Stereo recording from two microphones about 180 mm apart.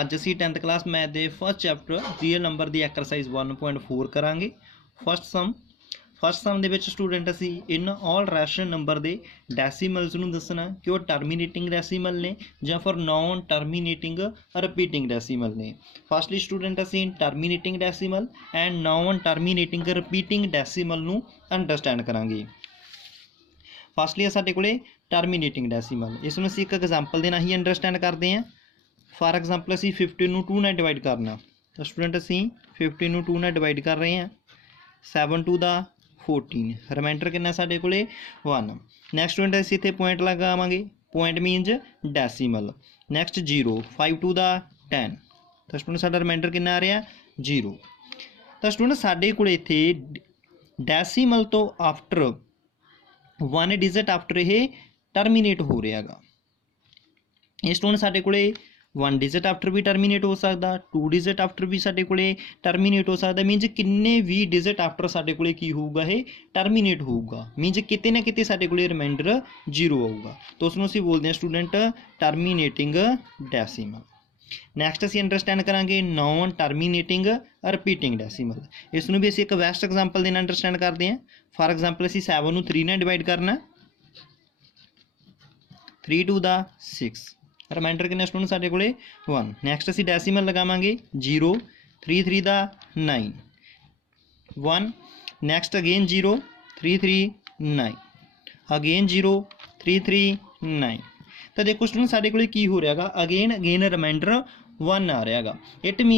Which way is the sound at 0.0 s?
45° left (ahead or behind).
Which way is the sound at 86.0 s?
45° left (ahead or behind).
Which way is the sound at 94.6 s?
45° left (ahead or behind).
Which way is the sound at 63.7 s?
35° left (ahead or behind).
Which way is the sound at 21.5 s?
35° left (ahead or behind).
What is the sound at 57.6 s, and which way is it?
Speech, 40° left (ahead or behind).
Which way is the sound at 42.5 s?
45° left (ahead or behind).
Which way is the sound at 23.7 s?
40° left (ahead or behind).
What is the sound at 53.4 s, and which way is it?
Speech, 40° left (ahead or behind).